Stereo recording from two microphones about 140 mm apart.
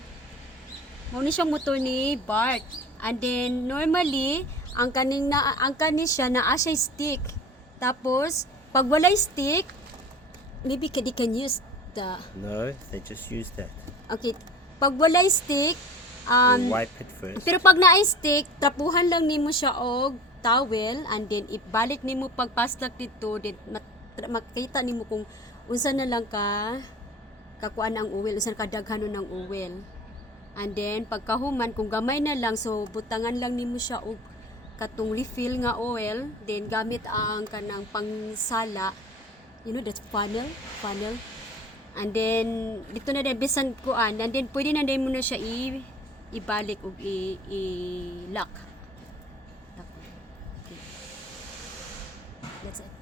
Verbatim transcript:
Mao ni siyang motor ni Bart. And then normally ang kaning na ang kani siya naa siya stick. Tapos pag walay stick, maybe they can use the No, they just use that. Okay. Pag walay stick, um wipe it first. Pero pag naay stick, trapuhan lang nimo siya og towel and then ibalik nimo pagpaslak dito, then makita nimo kung unsa na lang ka kakuan ang oil, unsa ka daghanon ng oil. And then pagkahuman kung gamay na lang, so butangan lang nimo siya og katong refill nga oil, then gamit ang kanang pangsala, you know, that's funnel funnel and then dito na din bisan kuan, and then pwede na din mo na siya i ibalik og i, i lock. Okay. That's it.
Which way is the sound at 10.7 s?
40° left (ahead or behind).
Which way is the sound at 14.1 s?
30° left (ahead or behind).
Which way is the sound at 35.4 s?
20° left (ahead or behind).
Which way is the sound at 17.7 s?
25° left (ahead or behind).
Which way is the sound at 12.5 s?
15° left (ahead or behind).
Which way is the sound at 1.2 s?
5° left (ahead or behind).